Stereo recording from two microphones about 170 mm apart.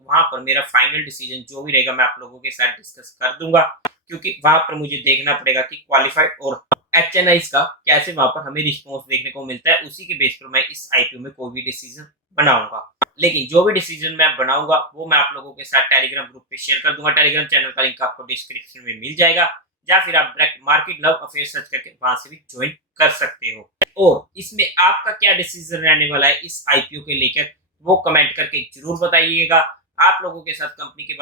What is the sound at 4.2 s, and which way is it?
Speech, 15° right (ahead or behind).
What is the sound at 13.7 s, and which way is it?
Speech, 15° right (ahead or behind).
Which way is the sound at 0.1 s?
15° right (ahead or behind).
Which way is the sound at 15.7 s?
15° right (ahead or behind).